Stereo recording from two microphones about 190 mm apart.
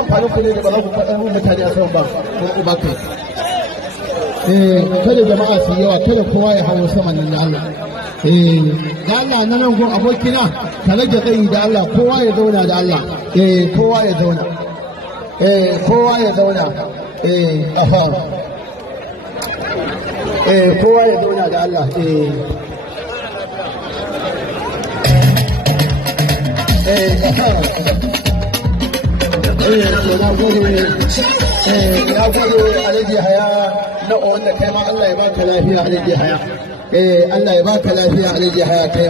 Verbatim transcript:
kwanan ku ne da ba za ku faɗa mun mutane a saman ba ko ba kai eh kada jama'a su yawa kada kowa ya hawo saman nan da Allah eh da Allah na nan gun abokina ka rage kai da Allah kowa ya zauna da Allah eh kowa ya zauna eh kowa ya zauna eh aha eh kowa ya zauna da Allah eh eh aha eh to na gode eh na gode Alhaji Haya na wanda kai ma Allah ya baka lafiya Alhaji Haya eh Allah ya baka lafiya Alhaji Haya kai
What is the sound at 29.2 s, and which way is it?
Music, 60° right (ahead or behind).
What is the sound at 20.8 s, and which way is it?
A man's voice, 50° right (ahead or behind).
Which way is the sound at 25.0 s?
50° right (ahead or behind).